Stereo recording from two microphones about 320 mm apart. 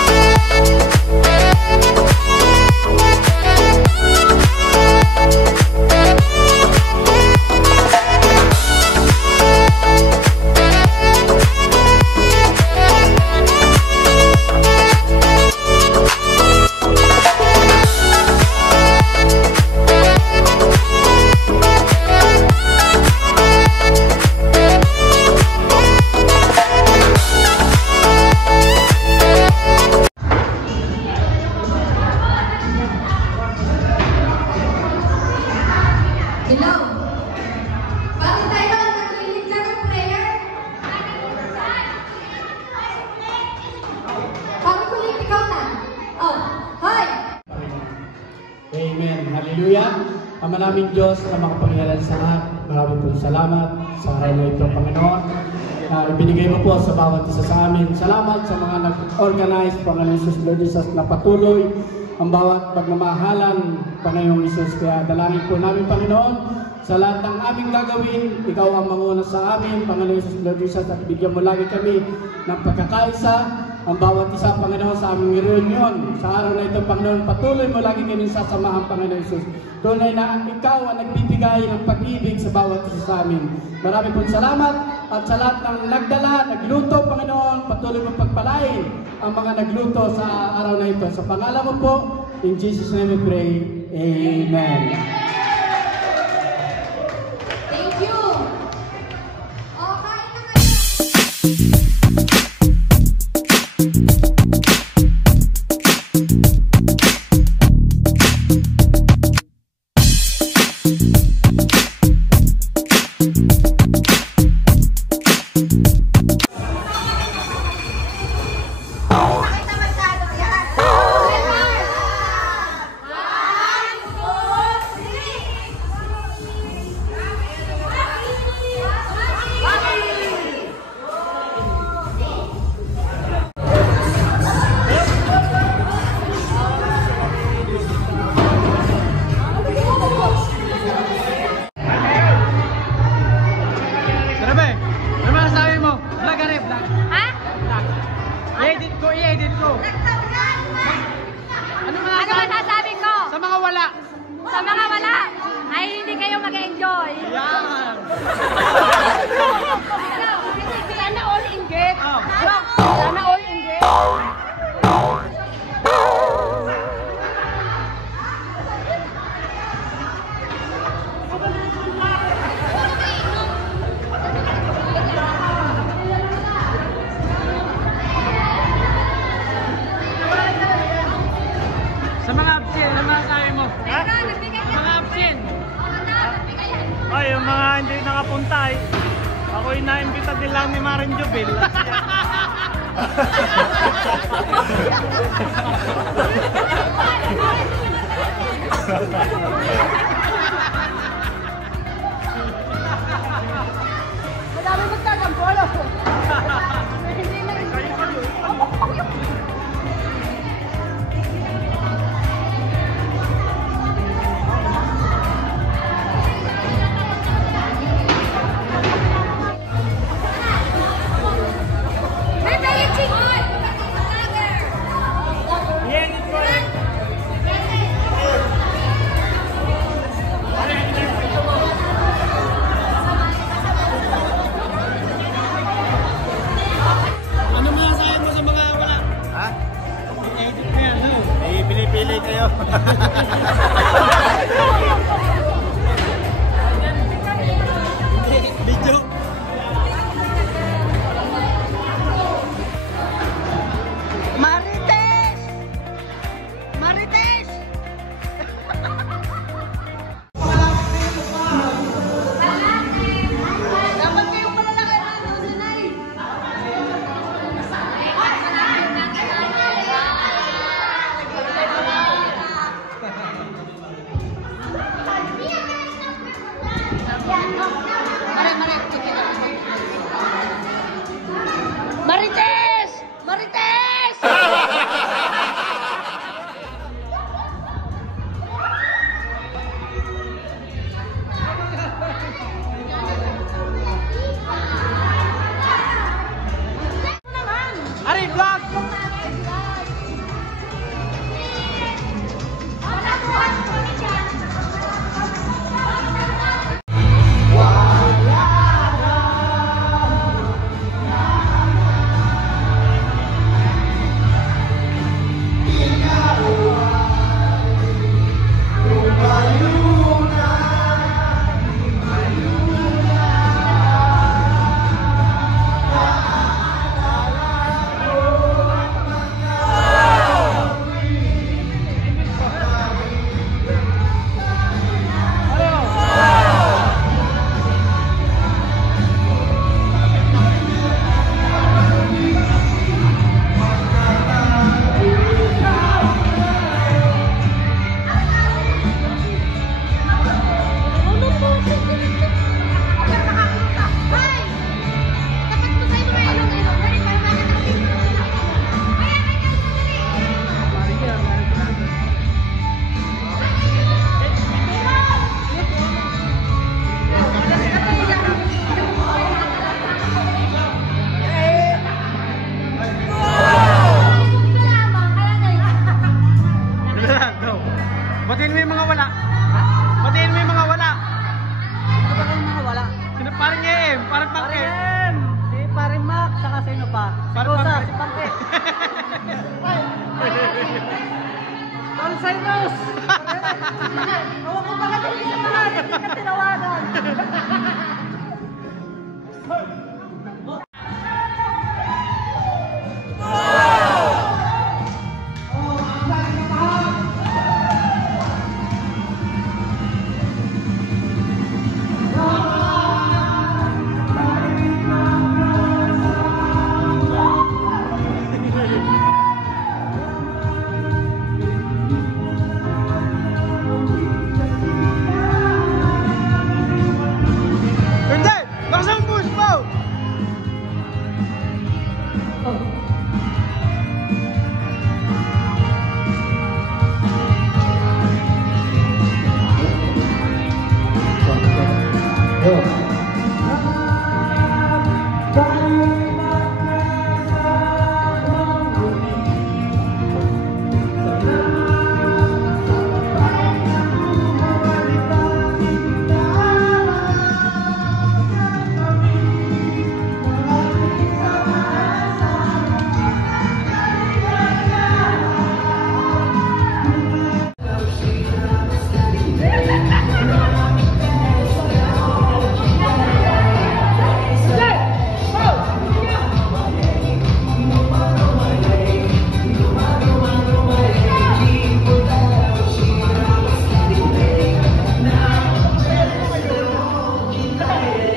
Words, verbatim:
Ama naming Diyos na makapangyarihan sa lahat, maraming po salamat sa araw na ito, Panginoon. Uh, ibinigay mo po sa bawat isa sa amin. Salamat sa mga nag-organize, Panginoon Jesus Lord Jesus, na patuloy ang bawat pagmamahalan, Panginoon Jesus. Kaya dalangin po namin, Panginoon, sa lahat ng aming gagawin, Ikaw ang manguna sa amin, Panginoon Jesus Lord Jesus, at bigyan mo lagi kami ng pagkakaisa. Ang bawat isa, Panginoon, sa aming reunion. Sa araw na ito, Panginoon, patuloy mo lagi kami sasamahan, Panginoon Jesus. Tunay na Ikaw ang nagbibigay ng pag-ibig sa bawat isa sa amin. Marami pong salamat at sa lahat ng nagdala, nagluto, Panginoon, patuloy mo pagpalain ang mga nagluto sa araw na ito. Sa pangalan mo po, in Jesus' name we pray, Amen. Thank you. Okay na kayo. Ako'y naimbita din lang ni Marin Jubil. Madami magtagambolo. Pili kayo. Video. Marites! Marites! Dapat kayong malalaki ang dosenay. Marites! Marites! Ari vlog! Batiin mo yung mga wala. Batiin mo yung mga wala. Sino ba yung mga wala? Sino parang E M? Parang Pangke? Parang si parang Mac, saka sino pa? Parang Rosa, si Pangke. Tol Cyrus! Awa ko baka din sa mga hindi ka tinawagan.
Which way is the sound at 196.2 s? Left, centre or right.
Centre.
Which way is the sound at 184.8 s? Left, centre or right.
Centre.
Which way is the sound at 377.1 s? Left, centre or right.
Centre.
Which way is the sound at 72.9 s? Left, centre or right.
Centre.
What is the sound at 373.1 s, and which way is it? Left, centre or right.
Music, centre.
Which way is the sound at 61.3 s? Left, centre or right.
Centre.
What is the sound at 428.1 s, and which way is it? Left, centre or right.
Music, centre.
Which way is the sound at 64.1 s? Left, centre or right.
Centre.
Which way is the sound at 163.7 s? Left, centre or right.
Centre.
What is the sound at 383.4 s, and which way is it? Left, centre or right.
Music, centre.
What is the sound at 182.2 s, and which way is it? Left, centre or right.
Music, centre.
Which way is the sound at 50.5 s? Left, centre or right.
Centre.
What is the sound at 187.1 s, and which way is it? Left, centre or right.
Speech, centre.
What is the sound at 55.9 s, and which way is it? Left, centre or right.
A man's voice, left.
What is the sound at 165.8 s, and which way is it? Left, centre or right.
Music, centre.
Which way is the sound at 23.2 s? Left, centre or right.
Centre.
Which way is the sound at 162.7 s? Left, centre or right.
Centre.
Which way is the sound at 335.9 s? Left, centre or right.
Centre.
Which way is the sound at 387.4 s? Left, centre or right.
Centre.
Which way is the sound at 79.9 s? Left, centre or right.
Centre.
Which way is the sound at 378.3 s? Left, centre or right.
Centre.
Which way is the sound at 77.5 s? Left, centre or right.
Centre.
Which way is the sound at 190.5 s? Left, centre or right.
Centre.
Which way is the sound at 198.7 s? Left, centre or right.
Centre.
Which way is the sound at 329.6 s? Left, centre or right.
Centre.